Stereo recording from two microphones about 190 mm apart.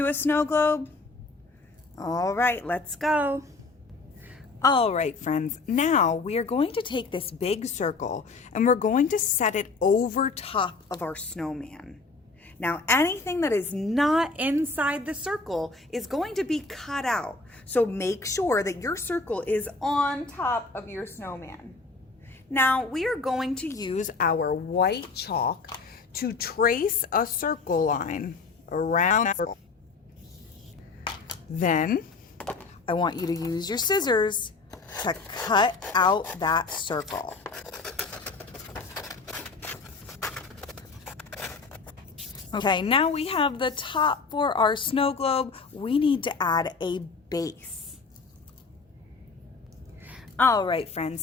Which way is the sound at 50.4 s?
15° left (ahead or behind).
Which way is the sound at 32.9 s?
25° left (ahead or behind).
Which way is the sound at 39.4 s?
5° left (ahead or behind).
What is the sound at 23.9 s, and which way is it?
A woman's voice, 45° left (ahead or behind).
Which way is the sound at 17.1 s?
5° left (ahead or behind).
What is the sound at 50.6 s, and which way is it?
A woman's voice, 30° left (ahead or behind).